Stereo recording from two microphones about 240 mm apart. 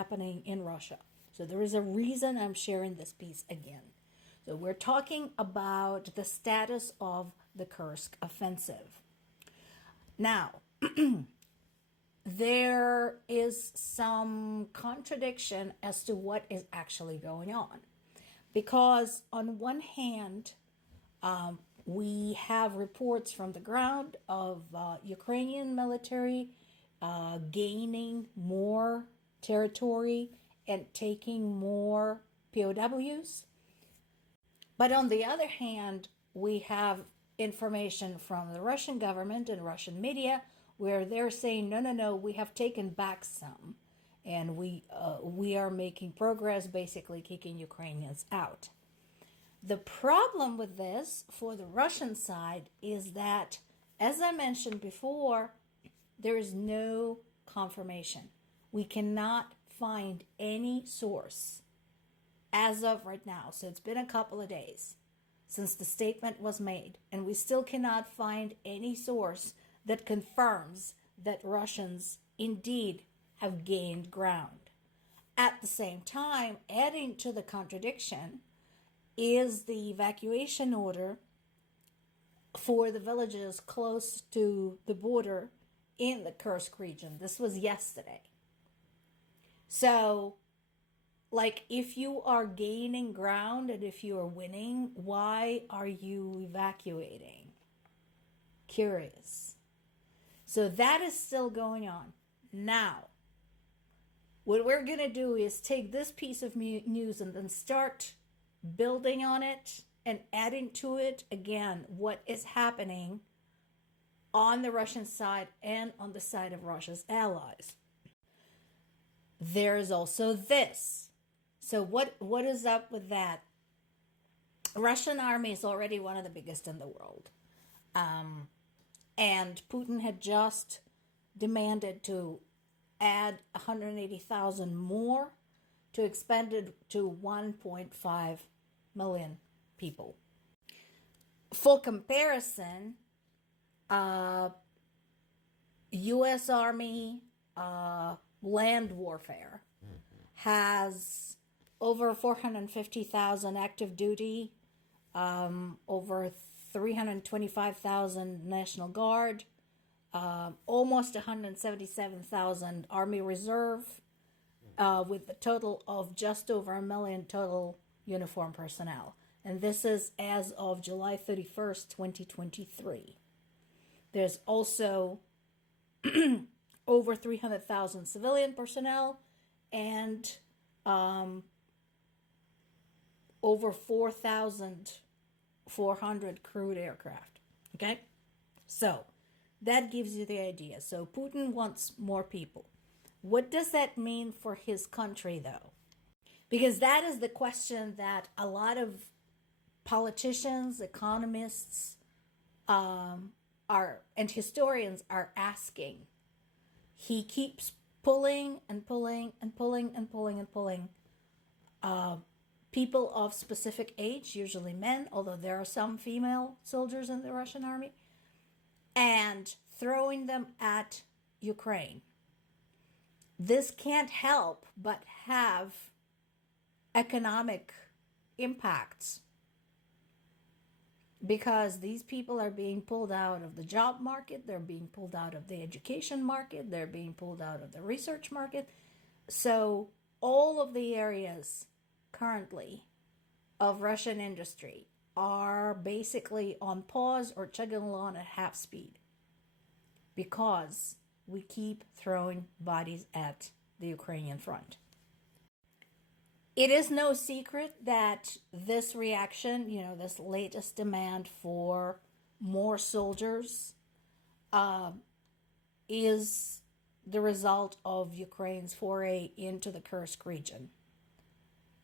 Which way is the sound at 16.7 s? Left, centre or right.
Left.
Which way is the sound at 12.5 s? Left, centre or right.
Centre.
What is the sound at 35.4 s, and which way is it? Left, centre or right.
A woman's voice, left.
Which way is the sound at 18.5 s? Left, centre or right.
Left.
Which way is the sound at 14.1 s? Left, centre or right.
Left.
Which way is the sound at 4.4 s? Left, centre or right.
Left.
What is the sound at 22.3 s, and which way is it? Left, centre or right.
A woman's voice, left.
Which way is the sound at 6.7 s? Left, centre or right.
Left.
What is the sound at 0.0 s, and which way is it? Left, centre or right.
A woman's voice, left.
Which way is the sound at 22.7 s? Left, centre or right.
Left.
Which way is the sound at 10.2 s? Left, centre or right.
Left.